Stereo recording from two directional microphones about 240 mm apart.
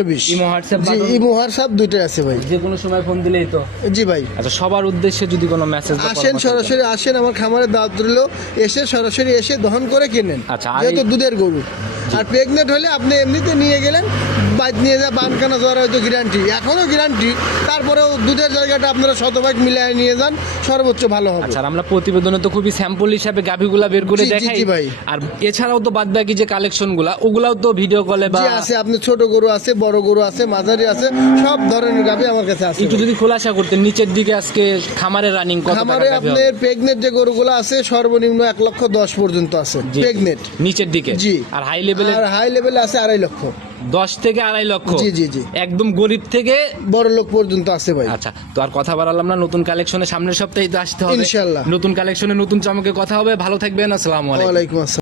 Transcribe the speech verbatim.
Imo WhatsApp জি imo WhatsApp দুটোই আছে ভাই, যে কোনো সময় ফোন দিলেই তো। জি ভাই। আচ্ছা, সবার উদ্দেশ্যে যদি কোনো মেসেজ আসেন, সরাসরি আসেন আমার খামারে, দাঁত ধরলো এসে সরাসরি এসে দহন করে কিনেন। আচ্ছা, যেহেতু দুধের গরু। আর প্রেগনেন্ট হলে আপনি এমনিতে নিয়ে গেলেন, বাইক নিয়ে যা বানখানা জ্বর হয়তো গ্যারান্টি, এখনো গ্যারান্টি, তারপরেও দুধের জায়গাটা আপনারা শতভাগ মিলিয়ে নিয়ে যান, সর্বোচ্চ ভালো হবে। আচ্ছা, আমরা প্রতিবেদনে তো খুবই স্যাম্পল হিসাবে গাভীগুলা বের করে দেখাই ভাই। আর এছাড়াও তো বাদ বাকি যে কালেকশনগুলা ওগুলাও তো ভিডিও কলে বা আছে, আপনি ছোট গরু আছে, বড় গরু আছে, মাঝারি আছে, সব ধরনের গাভী আমার কাছে আছে। একটু যদি খোলাসা করতেন নিচের দিকে আজকে খামারে রানিং কত টাকা? খামারে আপনার প্রেগনেন্ট যে গরুগুলো আছে সর্বনিম্ন এক লক্ষ দশ পর্যন্ত আছে প্রেগনেন্ট নিচের দিকে। জি। আর হাই লেভেলে আর হাই লেভেলে আছে আড়াই লক্ষ, দশ থেকে আড়াই লক্ষ। জি জি জি, একদম গরিব থেকে বড় লোক পর্যন্ত আছে ভাই। আচ্ছা, তো আর কথা বাড়ালাম না, নতুন কালেকশনে সামনের সপ্তাহে তো আসতে হবে ইনশাআল্লাহ। নতুন কালেকশনে নতুন চমকে কথা হবে। ভালো থাকবেন, আসসালামু আলাইকুম।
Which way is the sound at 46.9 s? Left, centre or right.
Left.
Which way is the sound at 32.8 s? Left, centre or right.
Right.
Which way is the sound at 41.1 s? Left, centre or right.
Left.